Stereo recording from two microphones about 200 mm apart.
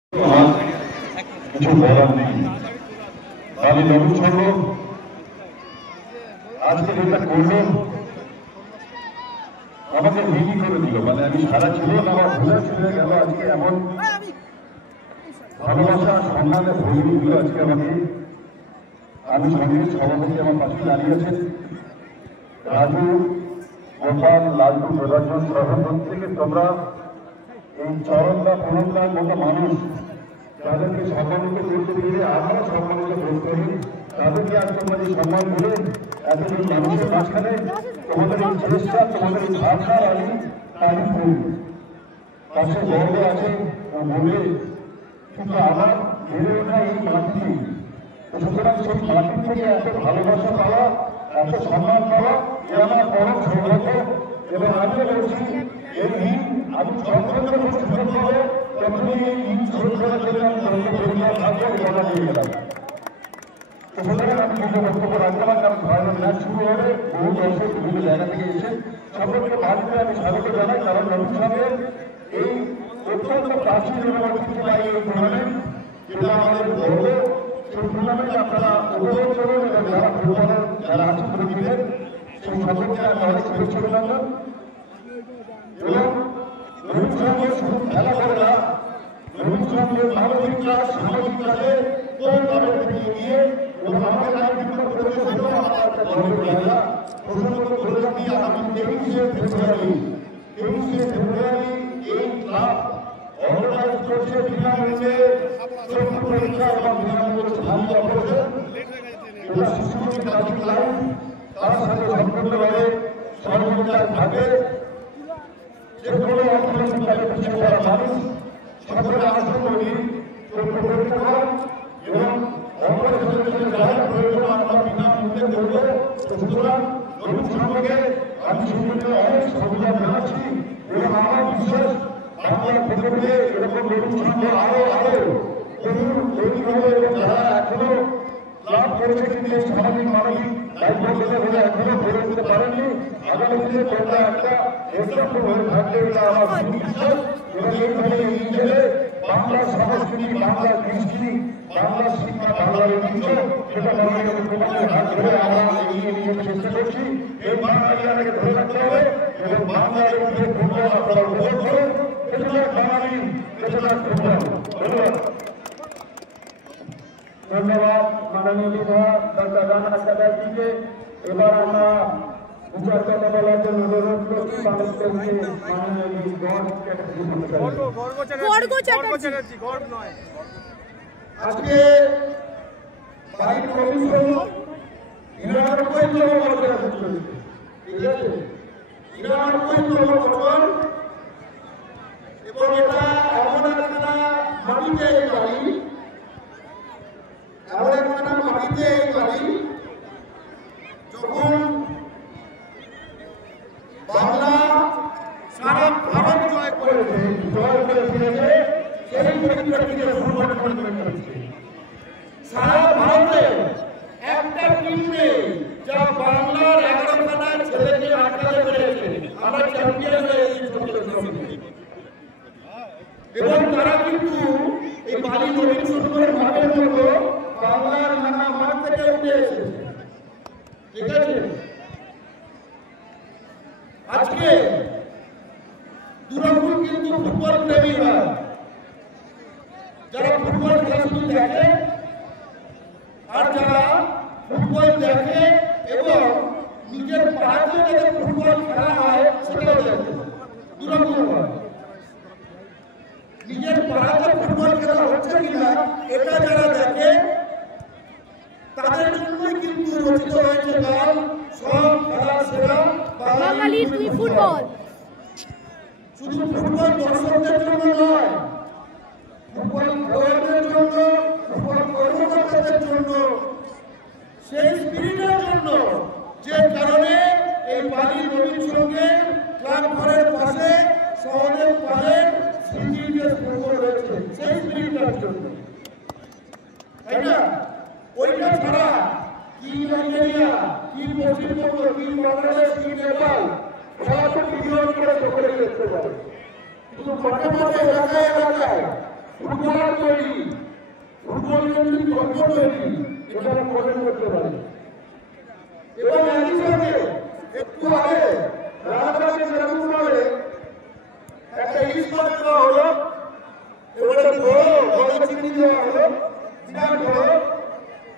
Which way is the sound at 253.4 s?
5° left (ahead or behind).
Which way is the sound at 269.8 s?
60° right (ahead or behind).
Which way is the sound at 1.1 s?
60° right (ahead or behind).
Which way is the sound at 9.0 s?
60° right (ahead or behind).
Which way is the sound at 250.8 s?
5° left (ahead or behind).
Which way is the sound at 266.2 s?
15° left (ahead or behind).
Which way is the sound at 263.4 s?
5° right (ahead or behind).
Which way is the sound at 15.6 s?
60° right (ahead or behind).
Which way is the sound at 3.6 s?
60° right (ahead or behind).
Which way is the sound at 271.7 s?
60° right (ahead or behind).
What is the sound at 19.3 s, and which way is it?
A man's voice, 60° right (ahead or behind).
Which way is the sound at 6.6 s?
60° right (ahead or behind).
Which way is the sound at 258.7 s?
15° left (ahead or behind).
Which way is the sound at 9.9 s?
60° right (ahead or behind).